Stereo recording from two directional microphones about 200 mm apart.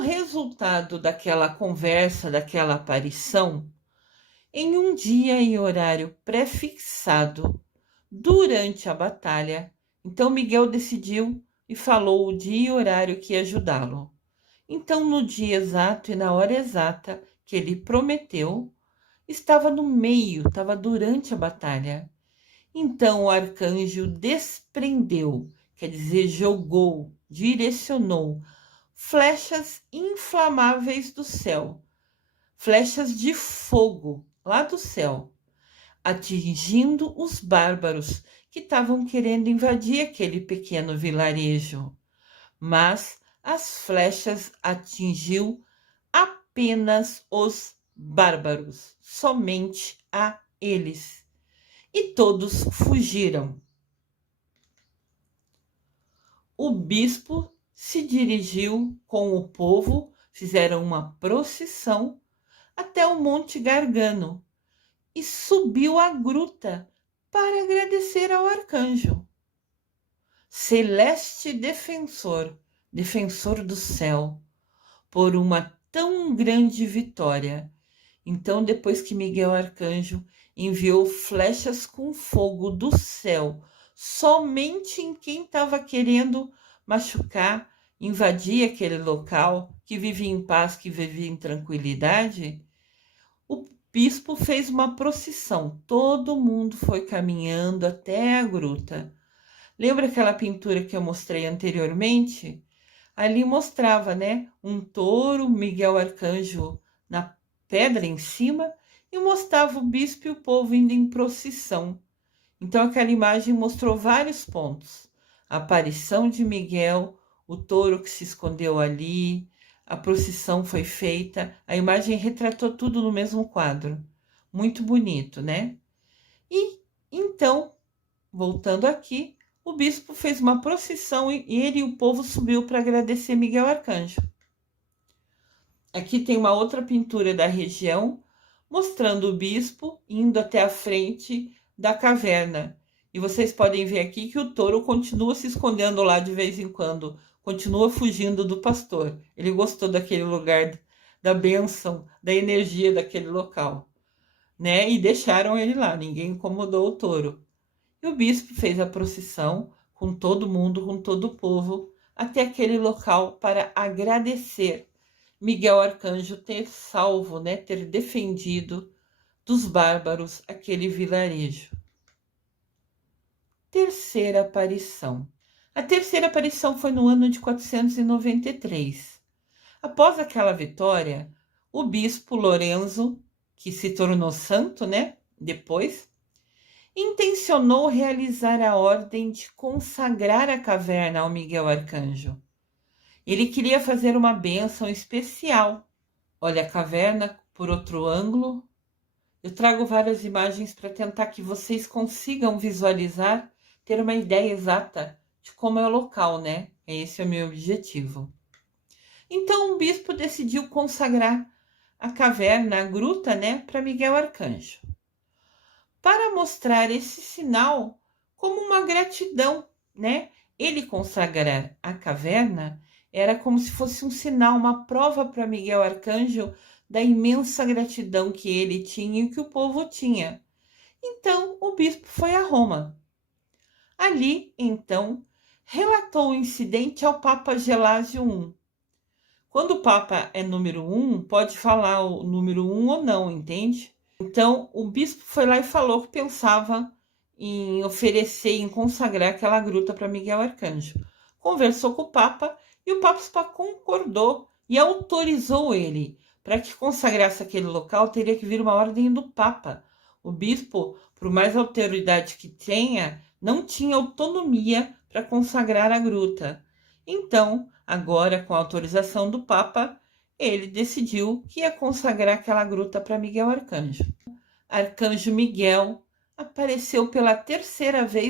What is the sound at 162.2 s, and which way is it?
Music, 30° right (ahead or behind).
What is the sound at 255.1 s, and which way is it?
Speech, 35° right (ahead or behind).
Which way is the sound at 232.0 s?
40° right (ahead or behind).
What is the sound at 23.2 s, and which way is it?
A woman's voice, 40° right (ahead or behind).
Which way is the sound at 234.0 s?
35° right (ahead or behind).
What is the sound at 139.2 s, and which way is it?
Speech, 40° right (ahead or behind).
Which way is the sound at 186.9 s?
40° right (ahead or behind).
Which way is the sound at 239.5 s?
40° right (ahead or behind).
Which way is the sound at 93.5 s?
40° right (ahead or behind).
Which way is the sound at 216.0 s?
40° right (ahead or behind).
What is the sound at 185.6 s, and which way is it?
Speech, 40° right (ahead or behind).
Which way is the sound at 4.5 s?
40° right (ahead or behind).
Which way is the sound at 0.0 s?
35° right (ahead or behind).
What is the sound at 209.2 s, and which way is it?
Speech, 35° right (ahead or behind).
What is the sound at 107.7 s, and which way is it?
Speech, 40° right (ahead or behind).